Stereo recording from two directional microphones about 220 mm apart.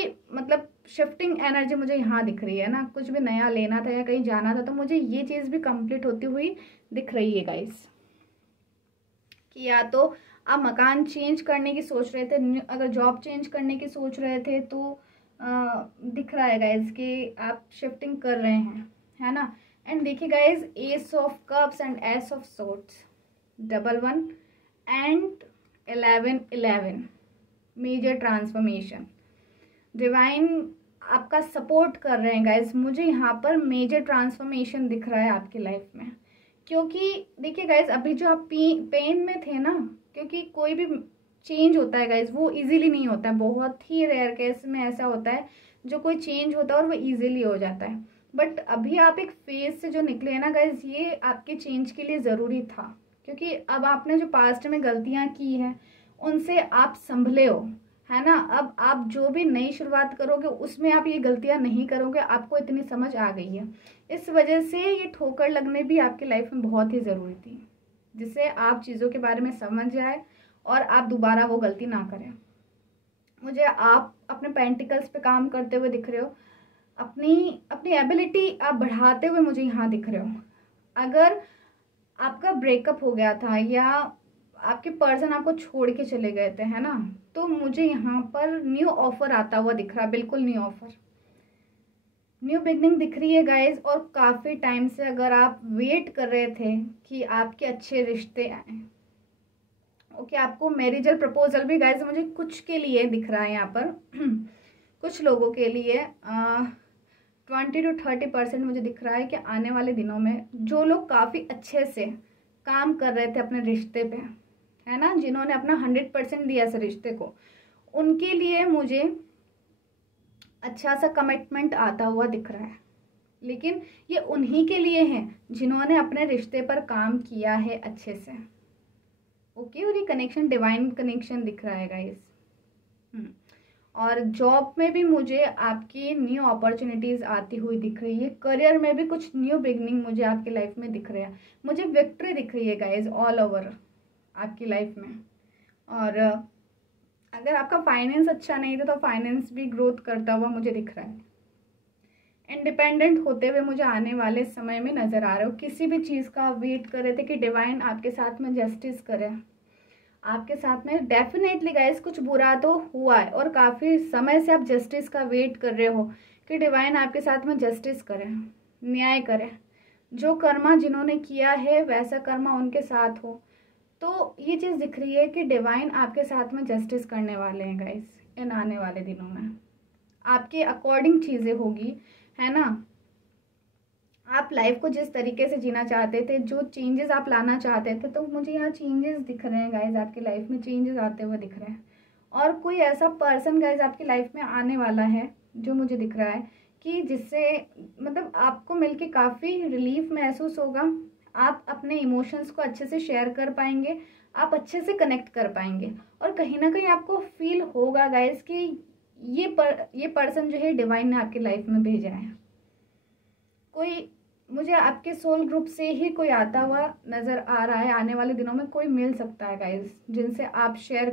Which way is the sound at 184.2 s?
50° right (ahead or behind).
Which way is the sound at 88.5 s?
50° right (ahead or behind).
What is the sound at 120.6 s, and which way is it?
A woman's voice, 50° right (ahead or behind).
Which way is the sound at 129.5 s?
45° right (ahead or behind).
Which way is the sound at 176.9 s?
50° right (ahead or behind).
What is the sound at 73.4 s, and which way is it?
A woman's voice, 45° right (ahead or behind).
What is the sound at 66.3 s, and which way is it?
A woman's voice, 50° right (ahead or behind).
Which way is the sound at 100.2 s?
50° right (ahead or behind).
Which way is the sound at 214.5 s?
50° right (ahead or behind).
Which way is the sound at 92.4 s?
50° right (ahead or behind).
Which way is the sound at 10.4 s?
50° right (ahead or behind).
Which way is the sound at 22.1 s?
50° right (ahead or behind).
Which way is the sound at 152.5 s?
50° right (ahead or behind).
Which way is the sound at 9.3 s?
50° right (ahead or behind).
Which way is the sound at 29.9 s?
45° right (ahead or behind).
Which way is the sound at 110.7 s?
50° right (ahead or behind).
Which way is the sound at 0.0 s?
50° right (ahead or behind).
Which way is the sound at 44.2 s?
50° right (ahead or behind).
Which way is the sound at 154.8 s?
50° right (ahead or behind).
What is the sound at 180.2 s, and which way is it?
A woman's voice, 45° right (ahead or behind).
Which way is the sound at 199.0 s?
50° right (ahead or behind).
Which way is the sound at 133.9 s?
50° right (ahead or behind).